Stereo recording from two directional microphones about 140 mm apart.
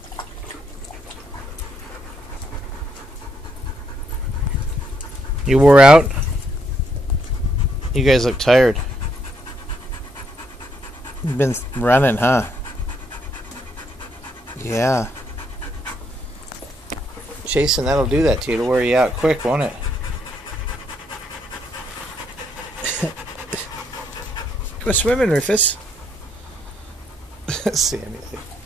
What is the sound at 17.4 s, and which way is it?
Speech, 5° right (ahead or behind).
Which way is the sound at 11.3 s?
15° left (ahead or behind).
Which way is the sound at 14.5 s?
20° left (ahead or behind).